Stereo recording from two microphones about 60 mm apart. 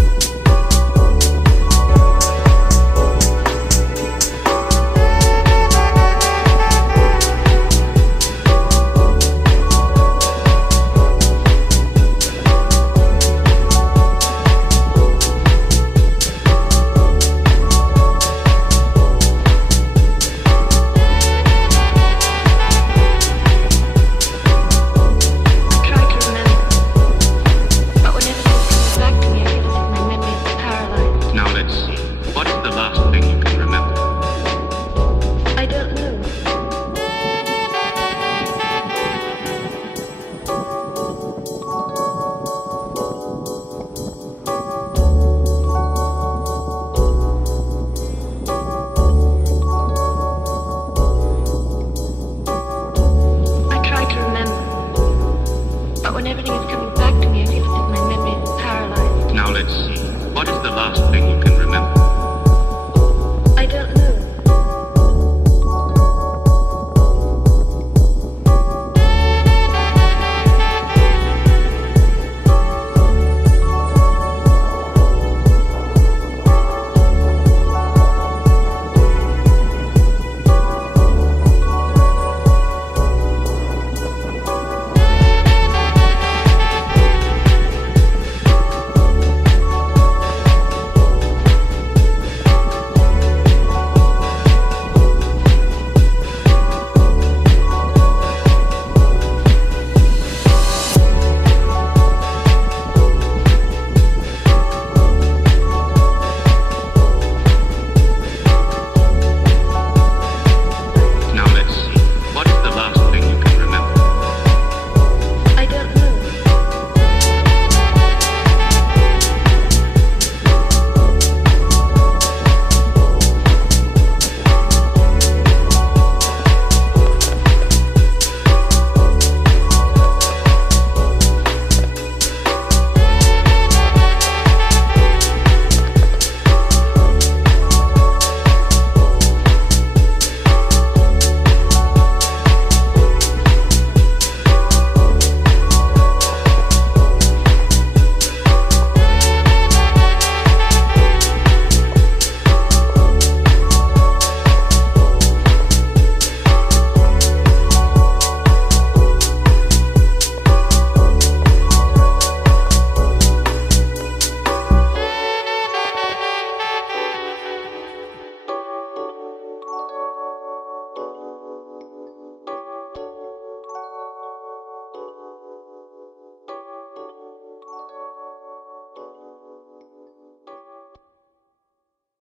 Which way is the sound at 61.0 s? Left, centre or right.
Left.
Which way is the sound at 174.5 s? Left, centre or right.
Centre.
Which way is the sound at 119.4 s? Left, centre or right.
Centre.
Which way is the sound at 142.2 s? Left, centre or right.
Centre.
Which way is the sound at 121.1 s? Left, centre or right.
Centre.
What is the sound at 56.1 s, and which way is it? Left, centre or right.
Music, left.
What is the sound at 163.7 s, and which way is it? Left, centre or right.
Music, centre.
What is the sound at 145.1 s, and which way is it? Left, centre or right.
Music, centre.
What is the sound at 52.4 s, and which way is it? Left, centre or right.
Music, left.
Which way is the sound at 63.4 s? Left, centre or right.
Left.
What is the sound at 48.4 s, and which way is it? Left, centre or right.
Music, left.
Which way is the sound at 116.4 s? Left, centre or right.
Centre.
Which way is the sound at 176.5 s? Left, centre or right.
Left.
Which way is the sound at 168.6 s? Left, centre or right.
Left.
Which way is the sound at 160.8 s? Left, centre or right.
Left.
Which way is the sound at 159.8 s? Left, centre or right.
Right.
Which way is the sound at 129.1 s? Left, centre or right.
Centre.